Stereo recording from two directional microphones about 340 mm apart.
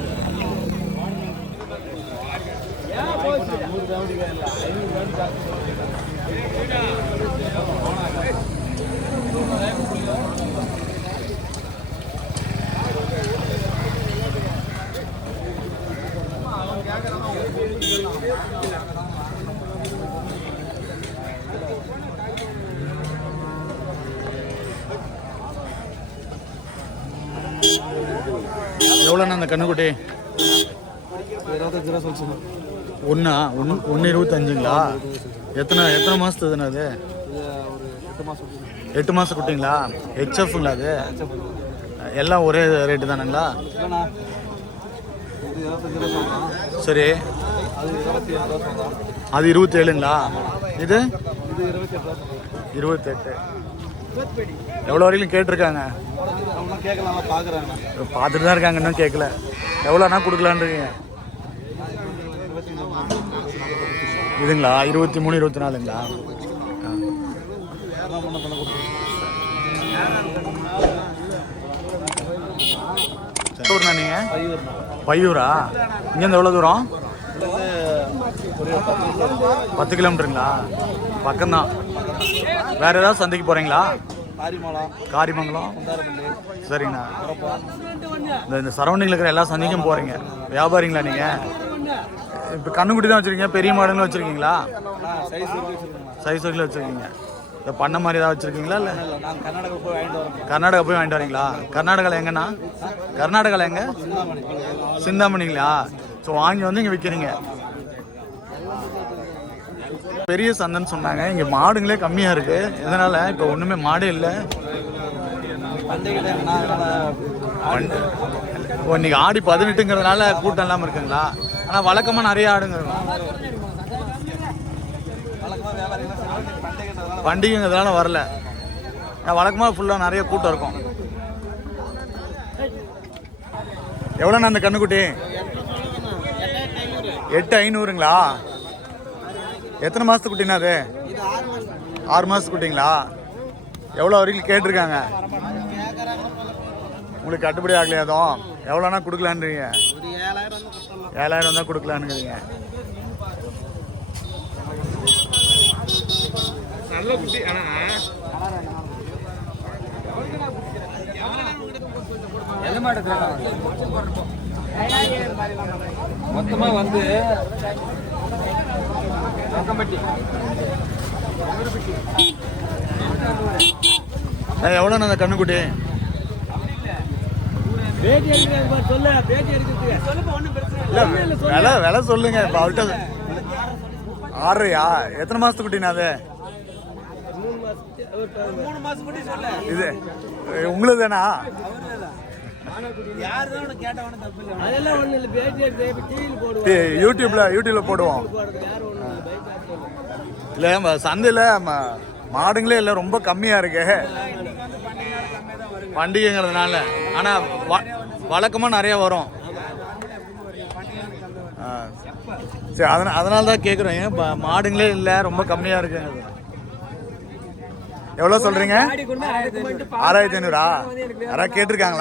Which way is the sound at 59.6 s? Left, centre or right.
Right.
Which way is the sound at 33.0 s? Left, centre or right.
Centre.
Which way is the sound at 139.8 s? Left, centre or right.
Centre.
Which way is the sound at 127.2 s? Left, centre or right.
Centre.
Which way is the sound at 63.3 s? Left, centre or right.
Right.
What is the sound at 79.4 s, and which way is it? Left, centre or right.
Speech, centre.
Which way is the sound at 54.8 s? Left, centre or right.
Centre.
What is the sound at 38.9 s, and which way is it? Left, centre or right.
A man's voice, centre.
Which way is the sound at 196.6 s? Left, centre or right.
Centre.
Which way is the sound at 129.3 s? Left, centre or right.
Centre.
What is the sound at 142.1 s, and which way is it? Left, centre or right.
A man's voice, centre.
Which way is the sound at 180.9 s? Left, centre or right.
Centre.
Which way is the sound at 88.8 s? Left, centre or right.
Centre.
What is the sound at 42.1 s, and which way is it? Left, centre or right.
A man's voice, centre.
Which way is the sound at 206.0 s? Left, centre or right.
Centre.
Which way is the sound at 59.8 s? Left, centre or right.
Centre.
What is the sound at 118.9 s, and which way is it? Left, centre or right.
A man's voice, centre.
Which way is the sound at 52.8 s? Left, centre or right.
Centre.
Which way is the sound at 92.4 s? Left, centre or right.
Centre.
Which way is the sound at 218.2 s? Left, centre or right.
Centre.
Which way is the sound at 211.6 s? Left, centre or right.
Centre.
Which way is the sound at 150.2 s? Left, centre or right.
Right.